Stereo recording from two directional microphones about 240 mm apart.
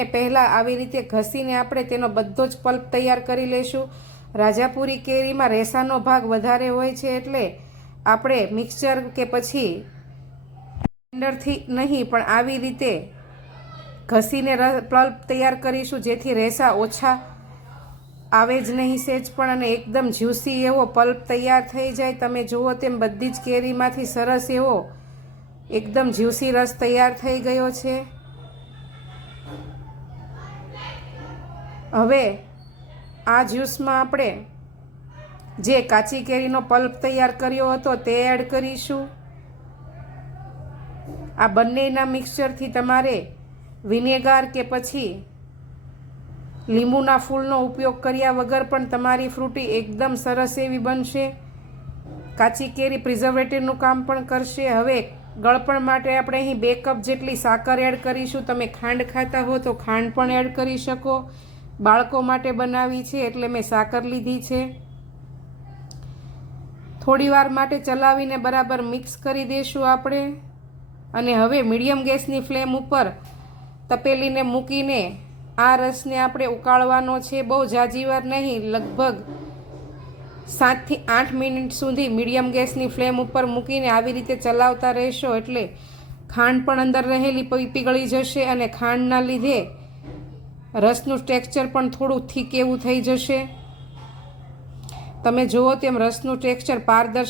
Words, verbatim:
પહેલાં આવી રીતે ઘસીને આપણે તેનો બધો જ પલ્પ તૈયાર કરી લઈશું। રાજાપુરી કેરીમાં રેસાનો ભાગ વધારે હોય છે એટલે આપણે મિક્સચર કે પછી બ્લેન્ડરથી નહીં પણ આવી રીતે ઘસીને પલ્પ તૈયાર કરીશું, જેથી રેસા ઓછા આવે જ નહીં સેજ પણ, અને એકદમ જ્યુસી એવો પલ્પ તૈયાર થઈ જાય। તમે જુઓ તેમ બધી જ કેરીમાંથી સરસ એવો એકદમ જ્યુસી રસ તૈયાર થઈ ગયો છે। હવે આ જ્યુસમાં આપણે જે કાચી કેરીનો પલ્પ તૈયાર કર્યો હતો તે એડ કરીશું। આ બંનેના મિક્સચરથી તમારે વિનેગાર કે પછી લીંબુના ફૂલનો ઉપયોગ કર્યા વગર પણ તમારી ફ્રૂટી એકદમ સરસ એવી બનશે। કાચી કેરી પ્રિઝર્વેટિવનું કામ પણ કરશે। હવે ગળપણ માટે આપણે અહીં બે કપ જેટલી સાકર એડ કરીશું। તમે ખાંડ ખાતા હો તો ખાંડ પણ એડ કરી શકો। બાળકો માટે બનાવી છે એટલે મેં સાકર લીધી છે। થોડી વાર માટે ચલાવીને બરાબર મિક્સ કરી દઈશું આપણે, અને હવે મીડિયમ ગેસની ફ્લેમ ઉપર તપેલીને મૂકીને આ રસને આપણે ઉકાળવાનો છે। બહુ ઝાઝી વાર નહીં, લગભગ સાતથી આઠ મિનિટ સુધી મીડિયમ ગેસની ફ્લેમ ઉપર મૂકીને આવી રીતે ચલાવતા રહેશો એટલે ખાંડ પણ અંદર રહેલી પીગળી જશે, અને ખાંડના લીધે રસનું ટેક્સચર પણ થોડું થીક એવું થઈ જશે। તમે જુઓ તેમ રસનું ટેક્સચર પારદર્શક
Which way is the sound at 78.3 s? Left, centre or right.
Centre.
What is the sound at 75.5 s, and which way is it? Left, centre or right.
A woman's voice, right.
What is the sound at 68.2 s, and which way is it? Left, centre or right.
A woman's voice, right.